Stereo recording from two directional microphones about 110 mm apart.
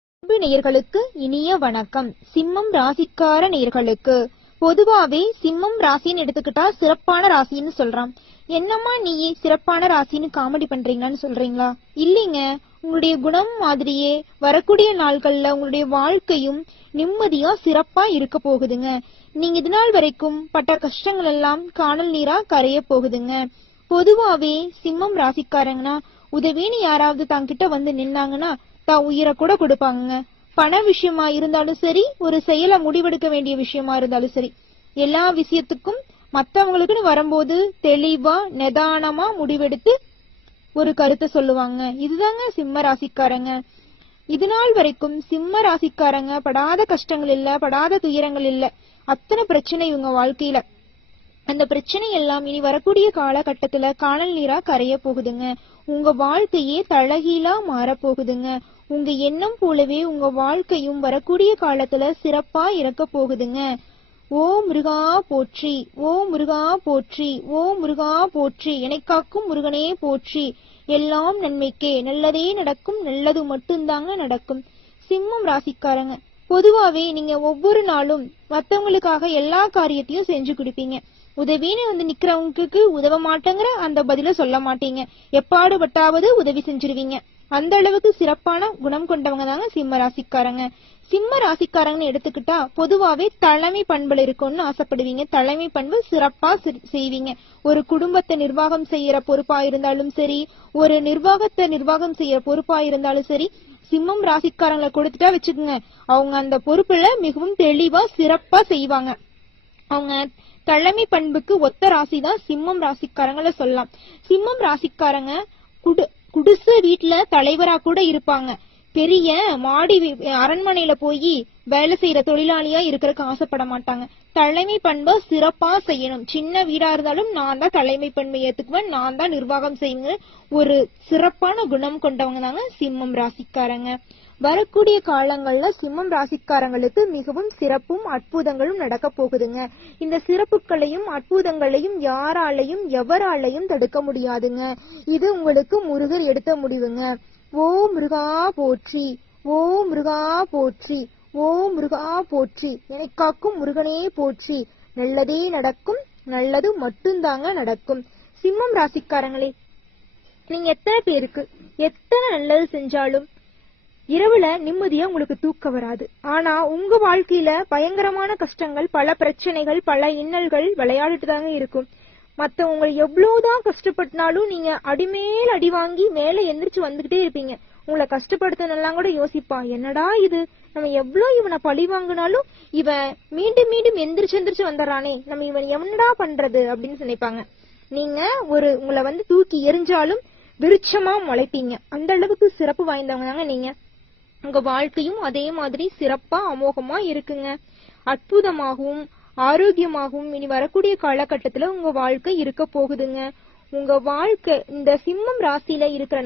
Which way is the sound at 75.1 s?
40° left (ahead or behind).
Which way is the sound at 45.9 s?
55° left (ahead or behind).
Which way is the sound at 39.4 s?
65° left (ahead or behind).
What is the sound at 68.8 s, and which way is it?
A woman's voice, 50° left (ahead or behind).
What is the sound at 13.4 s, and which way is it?
A woman's voice, 35° left (ahead or behind).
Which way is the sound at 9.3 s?
45° left (ahead or behind).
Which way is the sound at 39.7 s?
45° left (ahead or behind).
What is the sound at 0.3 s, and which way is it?
A woman's voice, 40° left (ahead or behind).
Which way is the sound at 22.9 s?
45° left (ahead or behind).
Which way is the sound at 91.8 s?
50° left (ahead or behind).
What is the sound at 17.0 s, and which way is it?
A woman's voice, 45° left (ahead or behind).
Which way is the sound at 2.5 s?
30° left (ahead or behind).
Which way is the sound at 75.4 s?
55° left (ahead or behind).